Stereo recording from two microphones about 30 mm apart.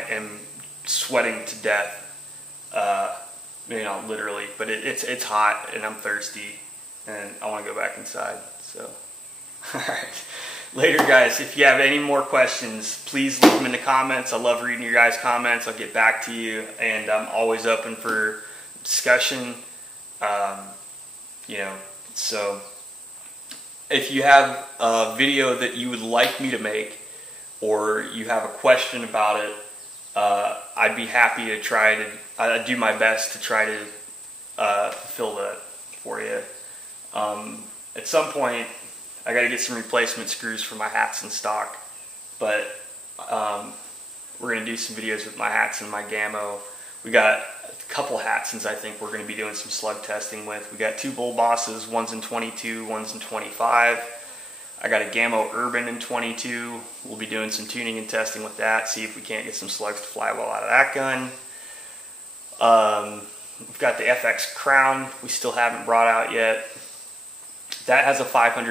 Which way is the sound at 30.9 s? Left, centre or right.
Right.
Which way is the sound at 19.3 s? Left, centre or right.
Centre.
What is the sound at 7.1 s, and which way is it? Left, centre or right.
A man's voice, centre.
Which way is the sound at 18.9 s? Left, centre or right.
Right.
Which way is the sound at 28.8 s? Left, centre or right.
Centre.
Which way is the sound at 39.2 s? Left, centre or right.
Centre.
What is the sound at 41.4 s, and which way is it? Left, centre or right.
Speech, centre.